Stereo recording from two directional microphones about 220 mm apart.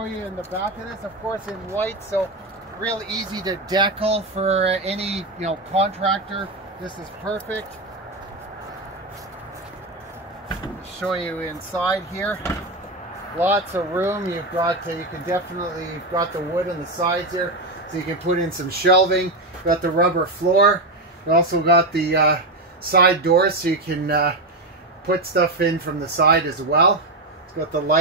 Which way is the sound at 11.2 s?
5° left (ahead or behind).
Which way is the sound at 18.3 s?
45° right (ahead or behind).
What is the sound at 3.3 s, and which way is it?
Speech, 20° right (ahead or behind).